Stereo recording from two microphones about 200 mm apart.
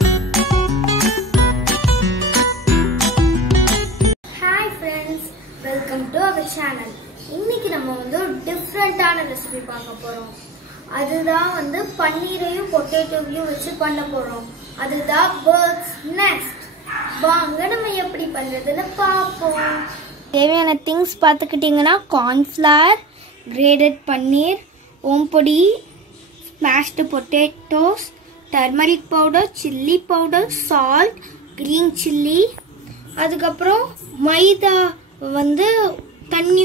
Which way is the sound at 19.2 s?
Centre (ahead or behind).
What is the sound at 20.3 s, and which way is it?
A woman's voice, 20° right (ahead or behind).